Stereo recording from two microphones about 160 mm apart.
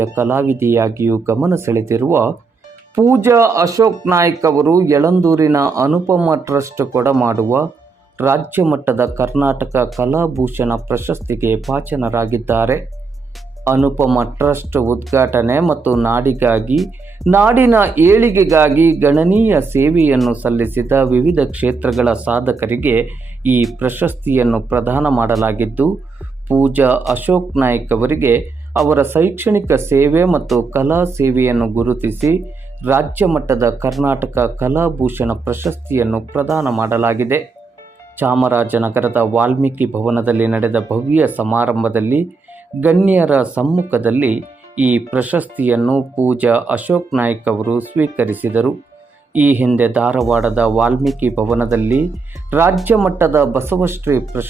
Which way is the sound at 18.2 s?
15° right (ahead or behind).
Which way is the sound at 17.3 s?
10° right (ahead or behind).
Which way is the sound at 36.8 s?
15° right (ahead or behind).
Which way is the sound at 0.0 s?
15° right (ahead or behind).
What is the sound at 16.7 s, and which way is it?
Speech, centre (ahead or behind).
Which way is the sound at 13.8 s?
15° right (ahead or behind).